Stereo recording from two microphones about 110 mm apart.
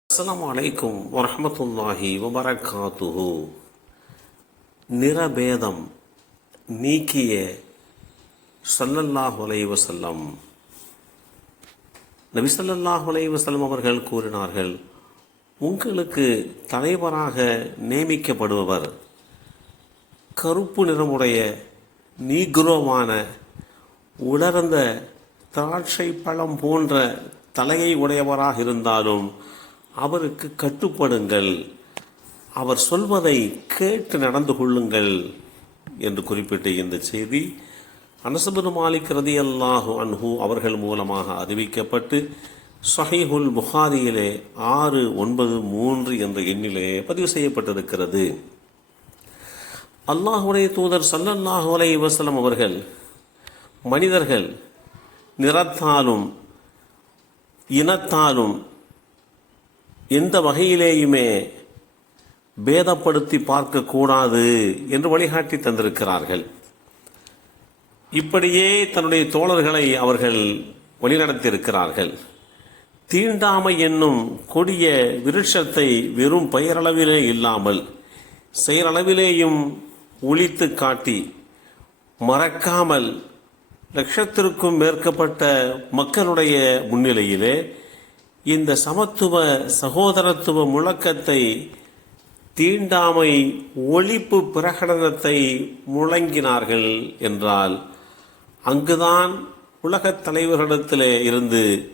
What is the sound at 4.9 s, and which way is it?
A man's voice, 30° left (ahead or behind).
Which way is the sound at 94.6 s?
35° left (ahead or behind).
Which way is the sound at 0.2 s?
25° left (ahead or behind).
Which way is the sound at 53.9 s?
35° left (ahead or behind).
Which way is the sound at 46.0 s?
35° left (ahead or behind).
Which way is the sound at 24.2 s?
35° left (ahead or behind).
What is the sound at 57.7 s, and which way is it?
A man's voice, 45° left (ahead or behind).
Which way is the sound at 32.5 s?
30° left (ahead or behind).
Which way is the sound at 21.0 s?
20° left (ahead or behind).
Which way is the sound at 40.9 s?
30° left (ahead or behind).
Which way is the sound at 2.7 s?
30° left (ahead or behind).